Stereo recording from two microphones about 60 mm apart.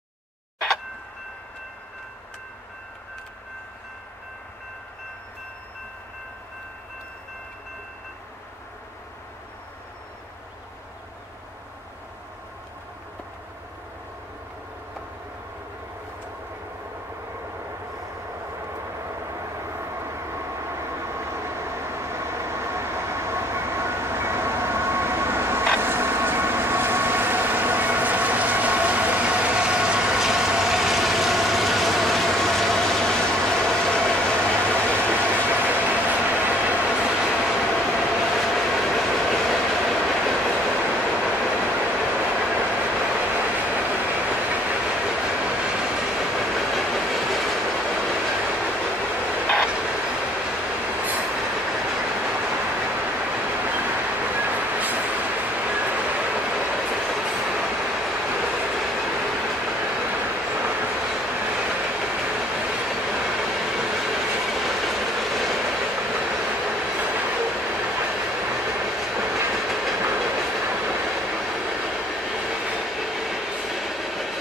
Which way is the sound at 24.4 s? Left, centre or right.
Right.